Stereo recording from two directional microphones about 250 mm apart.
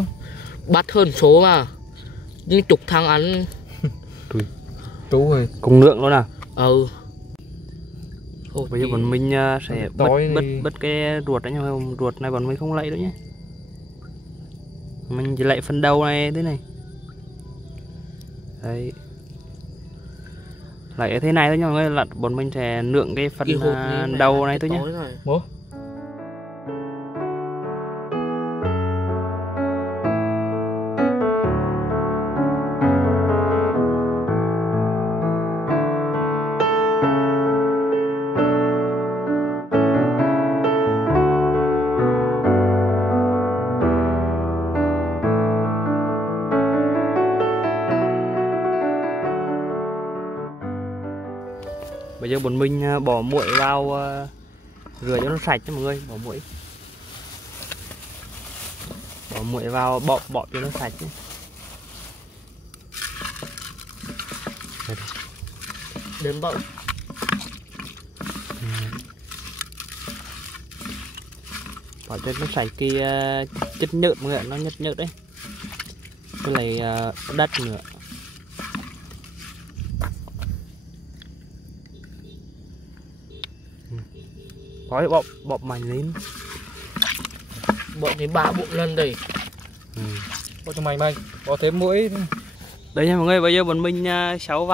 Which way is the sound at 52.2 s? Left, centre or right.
Centre.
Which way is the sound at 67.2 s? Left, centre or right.
Centre.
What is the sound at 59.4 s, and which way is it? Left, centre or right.
Speech, centre.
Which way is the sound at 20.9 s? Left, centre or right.
Centre.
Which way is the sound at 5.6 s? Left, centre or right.
Centre.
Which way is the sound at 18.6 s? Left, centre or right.
Centre.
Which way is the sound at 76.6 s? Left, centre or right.
Centre.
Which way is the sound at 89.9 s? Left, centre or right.
Centre.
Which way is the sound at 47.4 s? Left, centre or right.
Centre.